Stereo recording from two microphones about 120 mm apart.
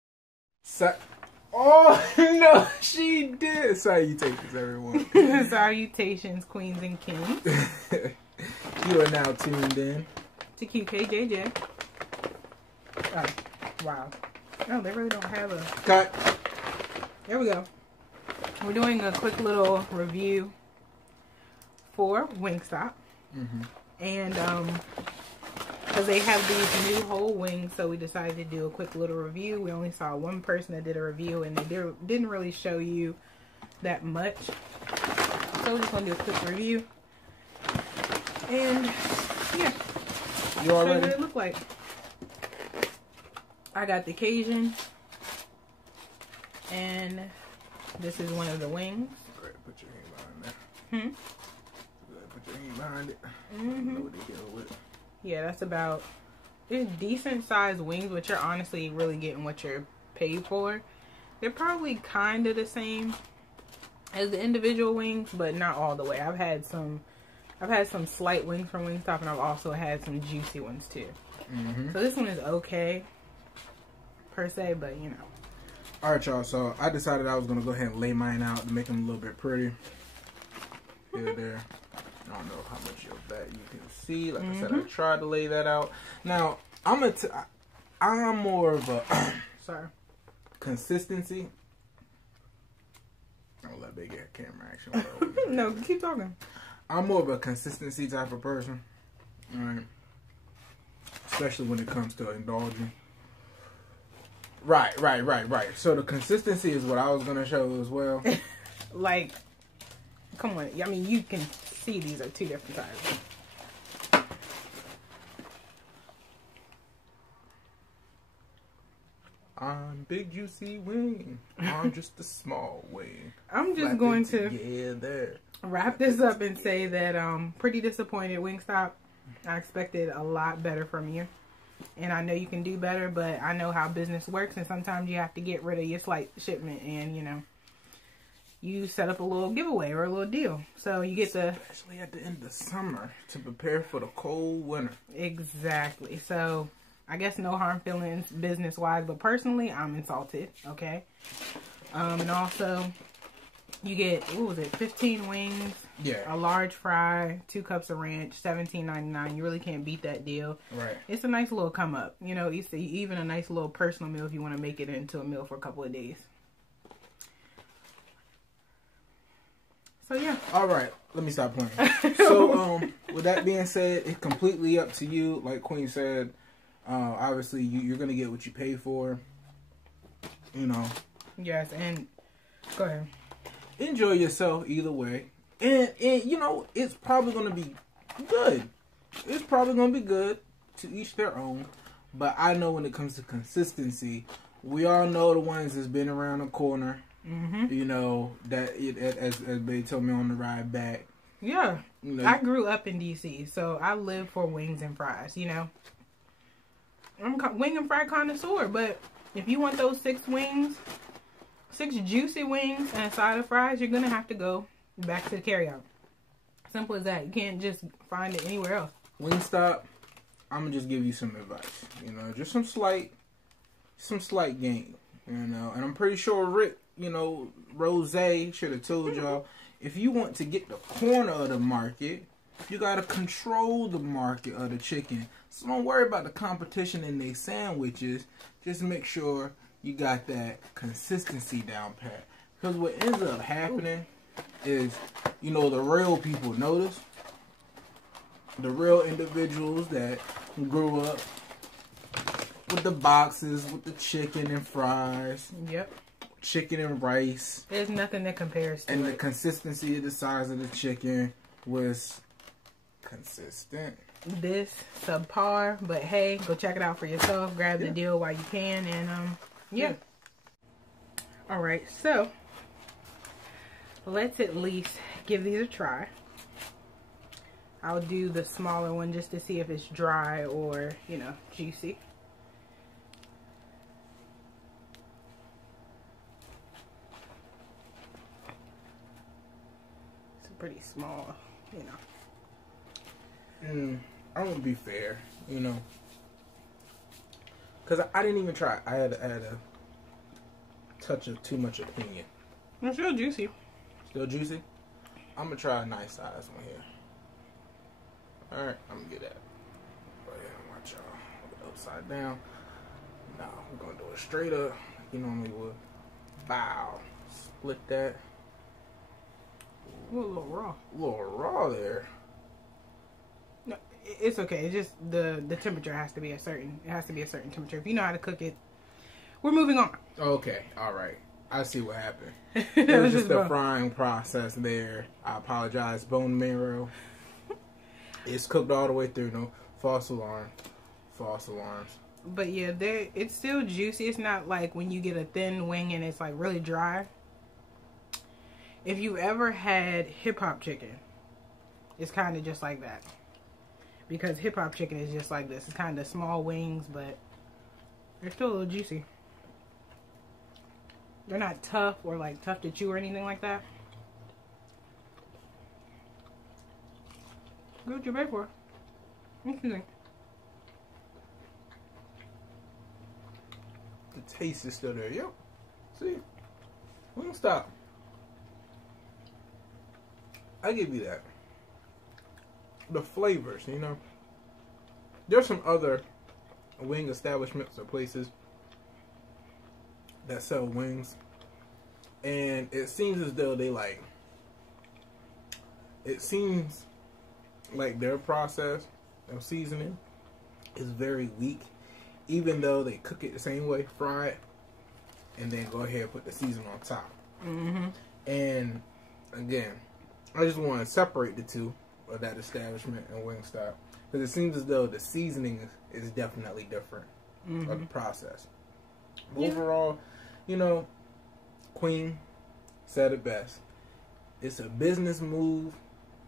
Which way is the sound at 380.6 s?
25° left (ahead or behind).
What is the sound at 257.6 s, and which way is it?
Speech, 10° right (ahead or behind).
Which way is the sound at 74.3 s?
15° right (ahead or behind).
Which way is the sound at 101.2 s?
20° left (ahead or behind).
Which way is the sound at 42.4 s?
10° right (ahead or behind).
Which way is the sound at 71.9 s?
15° right (ahead or behind).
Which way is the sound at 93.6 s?
30° left (ahead or behind).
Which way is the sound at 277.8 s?
20° right (ahead or behind).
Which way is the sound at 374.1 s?
25° left (ahead or behind).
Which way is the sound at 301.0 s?
30° left (ahead or behind).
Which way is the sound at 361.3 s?
20° right (ahead or behind).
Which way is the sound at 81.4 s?
20° left (ahead or behind).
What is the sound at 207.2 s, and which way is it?
Speech, 10° right (ahead or behind).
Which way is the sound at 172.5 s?
20° left (ahead or behind).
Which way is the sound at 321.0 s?
25° left (ahead or behind).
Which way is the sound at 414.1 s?
20° left (ahead or behind).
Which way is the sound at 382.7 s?
25° left (ahead or behind).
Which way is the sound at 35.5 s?
25° right (ahead or behind).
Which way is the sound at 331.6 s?
25° left (ahead or behind).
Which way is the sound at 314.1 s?
25° left (ahead or behind).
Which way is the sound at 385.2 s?
30° left (ahead or behind).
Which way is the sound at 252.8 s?
25° left (ahead or behind).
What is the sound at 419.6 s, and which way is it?
Speech, 35° left (ahead or behind).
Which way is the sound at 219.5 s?
20° left (ahead or behind).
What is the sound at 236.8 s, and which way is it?
Speech, 25° left (ahead or behind).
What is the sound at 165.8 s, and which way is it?
Speech, 15° right (ahead or behind).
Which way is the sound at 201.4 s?
10° right (ahead or behind).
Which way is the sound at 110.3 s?
15° right (ahead or behind).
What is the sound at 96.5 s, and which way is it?
Speech, 30° left (ahead or behind).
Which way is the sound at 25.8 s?
10° right (ahead or behind).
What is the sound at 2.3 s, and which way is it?
Speech, 15° left (ahead or behind).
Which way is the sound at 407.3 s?
15° right (ahead or behind).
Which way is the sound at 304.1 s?
30° left (ahead or behind).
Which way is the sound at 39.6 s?
40° right (ahead or behind).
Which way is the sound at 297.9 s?
20° left (ahead or behind).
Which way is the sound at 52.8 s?
35° left (ahead or behind).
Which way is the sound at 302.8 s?
5° right (ahead or behind).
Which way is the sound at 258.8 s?
25° left (ahead or behind).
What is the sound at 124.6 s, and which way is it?
Speech, 20° left (ahead or behind).